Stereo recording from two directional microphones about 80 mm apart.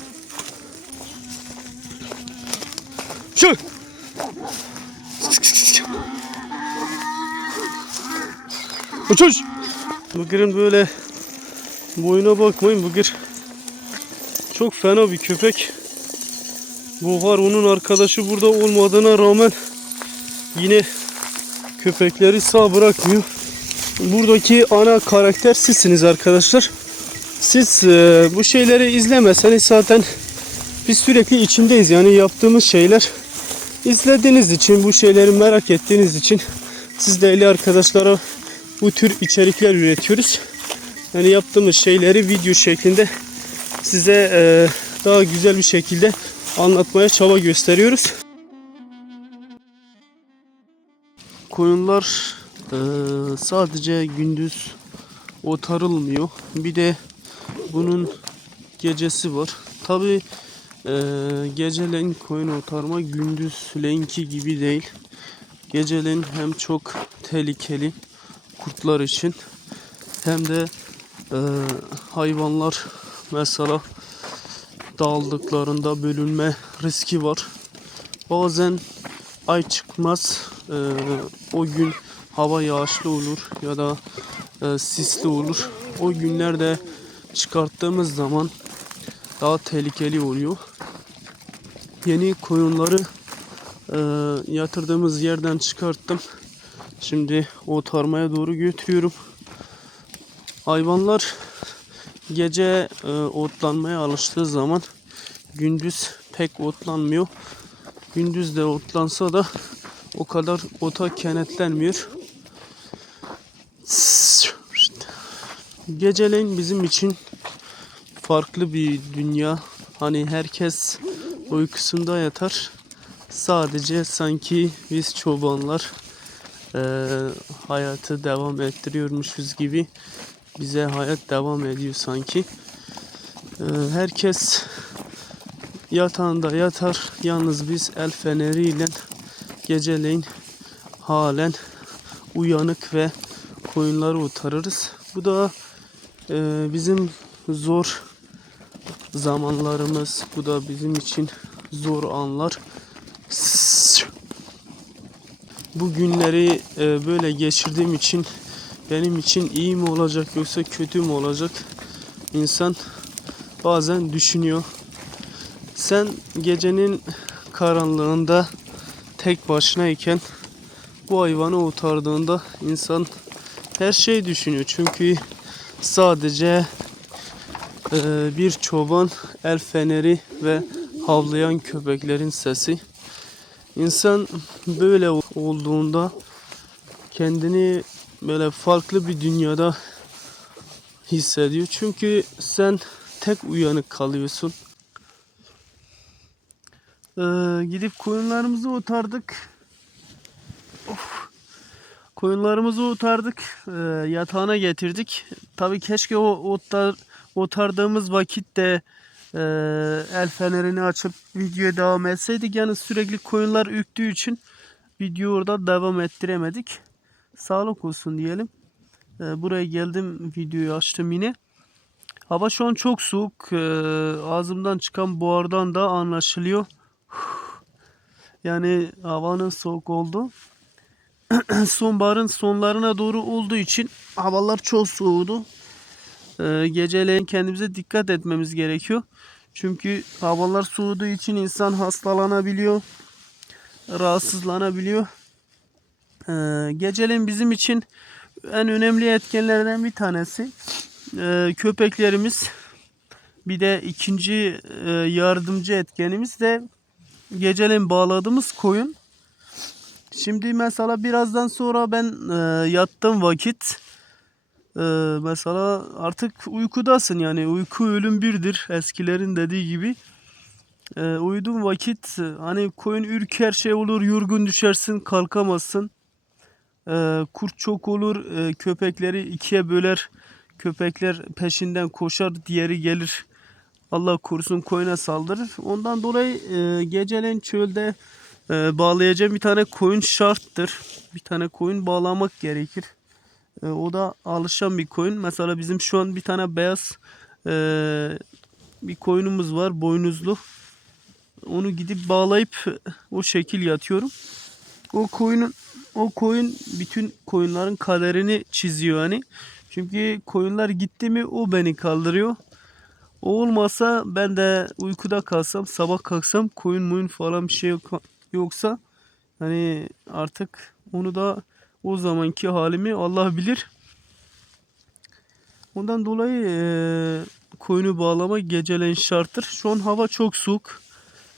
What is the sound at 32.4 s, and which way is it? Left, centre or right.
Speech, centre.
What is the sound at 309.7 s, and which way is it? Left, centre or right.
Speech, right.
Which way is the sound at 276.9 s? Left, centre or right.
Right.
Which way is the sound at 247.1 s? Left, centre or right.
Right.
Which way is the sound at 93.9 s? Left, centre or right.
Centre.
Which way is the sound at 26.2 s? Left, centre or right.
Left.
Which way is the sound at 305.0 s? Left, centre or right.
Right.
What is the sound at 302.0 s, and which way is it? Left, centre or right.
Speech, centre.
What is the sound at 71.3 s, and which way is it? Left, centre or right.
Speech, centre.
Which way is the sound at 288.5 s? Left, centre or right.
Right.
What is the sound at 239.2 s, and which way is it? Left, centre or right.
Speech, centre.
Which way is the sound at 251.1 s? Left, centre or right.
Centre.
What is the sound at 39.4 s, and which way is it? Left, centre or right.
Speech, left.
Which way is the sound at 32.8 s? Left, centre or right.
Centre.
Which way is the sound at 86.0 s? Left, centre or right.
Centre.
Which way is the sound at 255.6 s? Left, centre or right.
Right.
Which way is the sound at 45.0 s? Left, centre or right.
Left.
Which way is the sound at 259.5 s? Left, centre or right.
Right.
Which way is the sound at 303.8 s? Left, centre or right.
Right.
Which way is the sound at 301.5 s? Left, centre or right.
Right.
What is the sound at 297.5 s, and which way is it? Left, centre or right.
Speech, centre.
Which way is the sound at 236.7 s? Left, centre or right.
Right.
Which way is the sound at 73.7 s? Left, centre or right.
Centre.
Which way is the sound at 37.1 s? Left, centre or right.
Left.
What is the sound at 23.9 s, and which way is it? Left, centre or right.
Speech, left.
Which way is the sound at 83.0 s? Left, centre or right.
Centre.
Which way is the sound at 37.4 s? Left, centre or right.
Left.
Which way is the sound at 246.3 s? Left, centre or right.
Right.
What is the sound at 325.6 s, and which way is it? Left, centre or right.
Speech, right.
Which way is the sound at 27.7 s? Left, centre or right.
Left.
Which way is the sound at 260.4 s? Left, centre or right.
Right.